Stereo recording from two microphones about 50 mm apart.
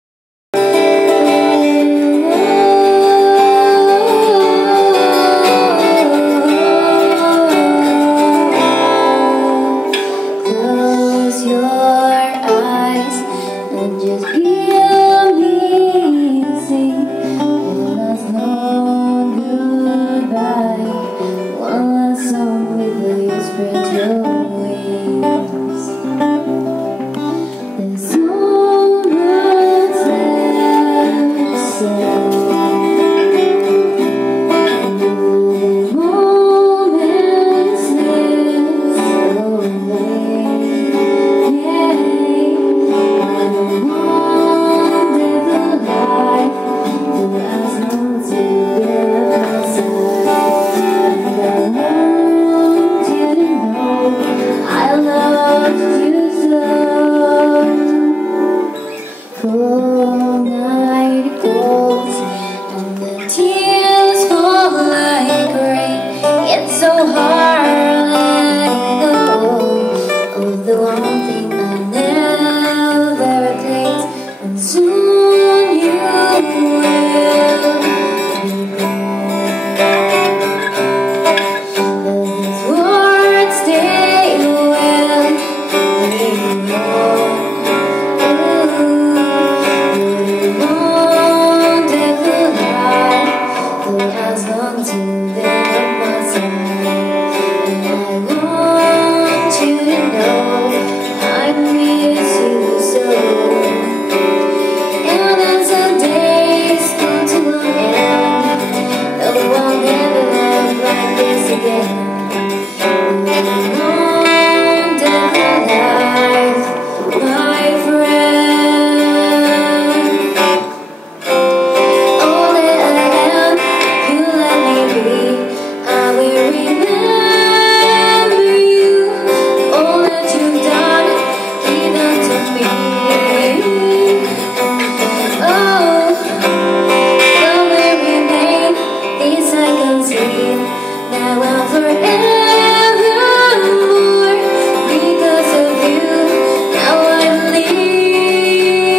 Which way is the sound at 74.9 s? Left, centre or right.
Left.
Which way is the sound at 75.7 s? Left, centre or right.
Centre.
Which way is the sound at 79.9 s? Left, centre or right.
Centre.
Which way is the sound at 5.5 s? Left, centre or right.
Centre.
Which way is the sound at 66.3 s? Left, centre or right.
Left.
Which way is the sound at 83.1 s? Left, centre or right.
Left.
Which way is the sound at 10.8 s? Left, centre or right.
Centre.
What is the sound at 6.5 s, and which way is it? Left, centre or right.
Music, centre.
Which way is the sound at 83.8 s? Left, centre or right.
Left.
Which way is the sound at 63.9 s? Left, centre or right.
Centre.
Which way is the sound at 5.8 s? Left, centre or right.
Centre.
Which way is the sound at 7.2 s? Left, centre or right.
Centre.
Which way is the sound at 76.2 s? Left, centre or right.
Centre.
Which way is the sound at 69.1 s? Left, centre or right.
Centre.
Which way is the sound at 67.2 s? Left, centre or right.
Centre.